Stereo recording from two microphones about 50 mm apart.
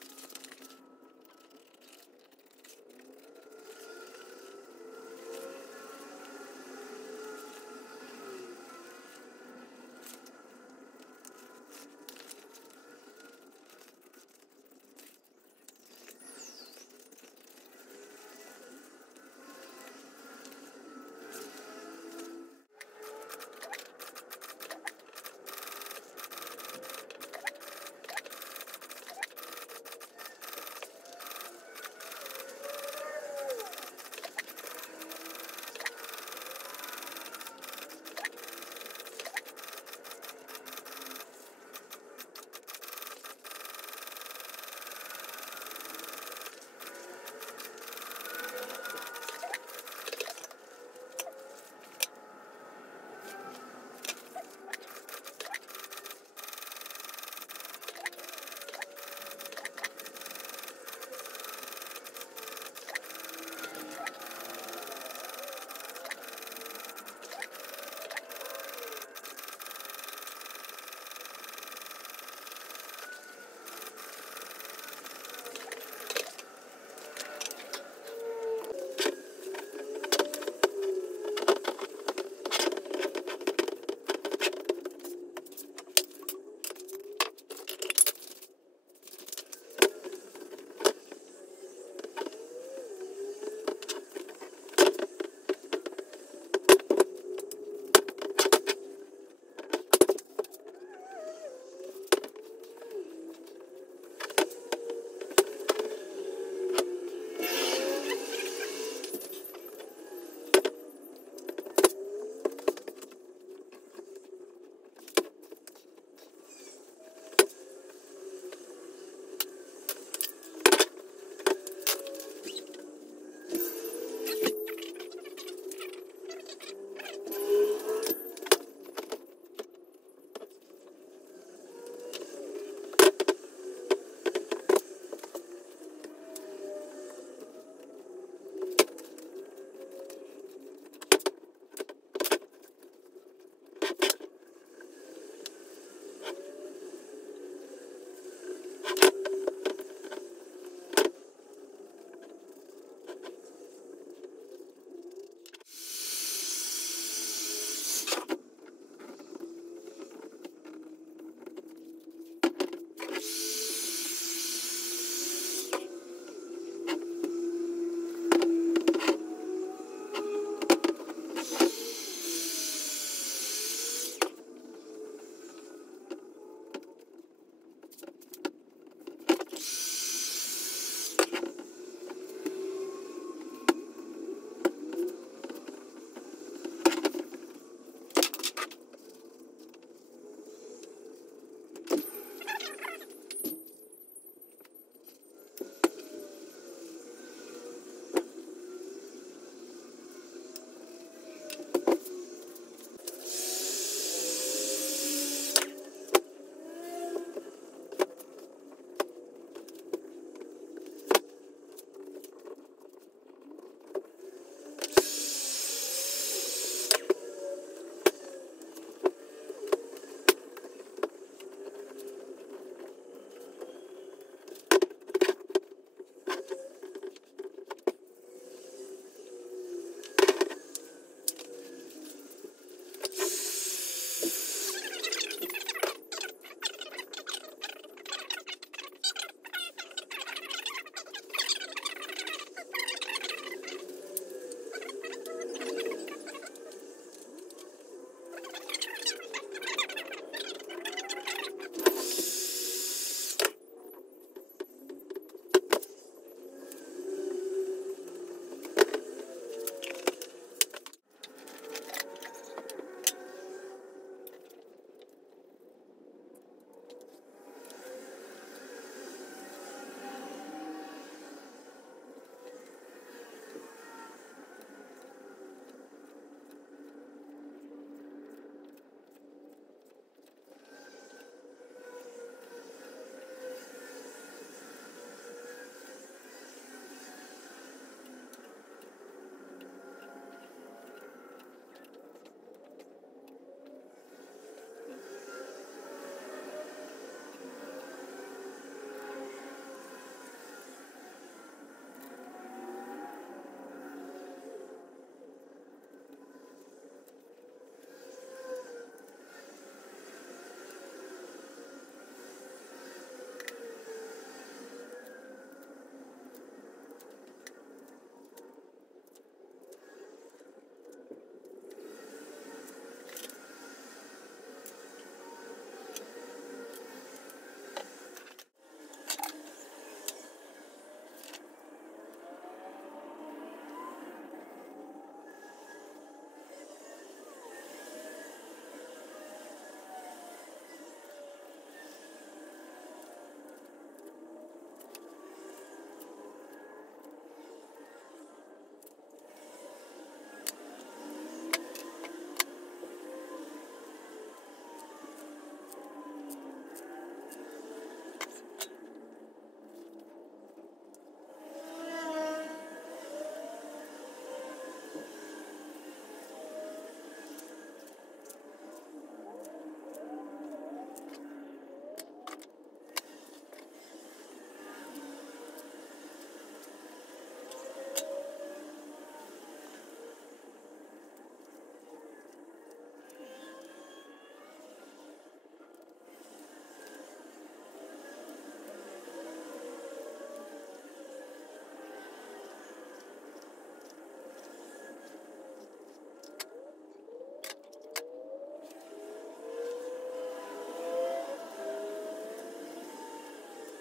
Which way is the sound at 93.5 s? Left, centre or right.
Centre.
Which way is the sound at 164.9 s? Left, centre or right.
Centre.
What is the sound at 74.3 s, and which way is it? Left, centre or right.
Sewing machine, centre.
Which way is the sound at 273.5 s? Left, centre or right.
Centre.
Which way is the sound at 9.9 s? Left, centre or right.
Centre.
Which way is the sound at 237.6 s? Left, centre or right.
Right.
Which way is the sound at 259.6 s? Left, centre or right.
Centre.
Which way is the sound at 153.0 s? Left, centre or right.
Centre.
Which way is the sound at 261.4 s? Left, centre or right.
Centre.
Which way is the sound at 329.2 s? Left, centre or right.
Centre.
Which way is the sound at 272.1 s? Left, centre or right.
Centre.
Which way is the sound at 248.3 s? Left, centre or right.
Centre.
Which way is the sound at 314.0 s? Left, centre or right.
Centre.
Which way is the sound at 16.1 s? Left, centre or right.
Centre.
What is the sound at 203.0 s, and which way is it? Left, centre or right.
Printer, centre.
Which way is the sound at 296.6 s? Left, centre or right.
Centre.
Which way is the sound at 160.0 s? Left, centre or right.
Centre.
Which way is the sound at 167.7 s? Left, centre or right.
Centre.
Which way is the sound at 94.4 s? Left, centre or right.
Centre.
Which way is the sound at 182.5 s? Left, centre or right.
Centre.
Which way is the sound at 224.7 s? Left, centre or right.
Centre.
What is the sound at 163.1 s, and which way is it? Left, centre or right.
Printer, centre.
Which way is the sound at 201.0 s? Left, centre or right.
Centre.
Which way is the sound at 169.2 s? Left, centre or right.
Centre.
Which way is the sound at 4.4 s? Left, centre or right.
Centre.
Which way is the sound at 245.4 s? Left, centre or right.
Right.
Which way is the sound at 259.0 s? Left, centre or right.
Centre.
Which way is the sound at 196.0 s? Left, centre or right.
Centre.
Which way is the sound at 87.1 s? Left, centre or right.
Centre.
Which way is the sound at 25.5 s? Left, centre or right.
Centre.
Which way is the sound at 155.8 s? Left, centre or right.
Centre.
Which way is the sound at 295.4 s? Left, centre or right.
Centre.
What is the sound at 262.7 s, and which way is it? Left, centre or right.
Vehicle, centre.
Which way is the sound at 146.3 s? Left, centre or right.
Centre.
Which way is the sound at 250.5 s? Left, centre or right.
Centre.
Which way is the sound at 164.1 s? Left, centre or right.
Centre.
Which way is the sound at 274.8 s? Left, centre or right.
Centre.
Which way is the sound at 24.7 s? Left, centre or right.
Centre.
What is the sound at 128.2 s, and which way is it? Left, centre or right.
Keys jangling, centre.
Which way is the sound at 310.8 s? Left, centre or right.
Centre.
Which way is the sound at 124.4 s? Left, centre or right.
Centre.